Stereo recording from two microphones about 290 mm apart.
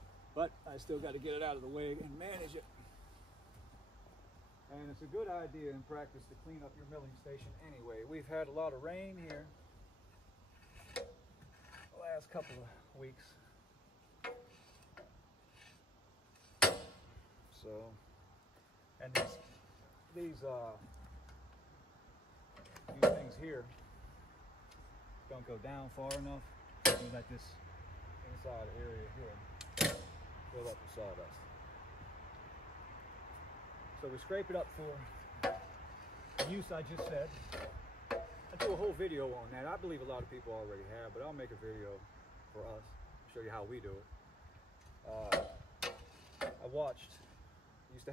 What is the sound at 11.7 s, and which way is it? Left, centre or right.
Speech, centre.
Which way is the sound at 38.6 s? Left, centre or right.
Centre.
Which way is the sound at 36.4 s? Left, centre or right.
Centre.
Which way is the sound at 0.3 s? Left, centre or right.
Centre.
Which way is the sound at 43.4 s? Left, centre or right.
Centre.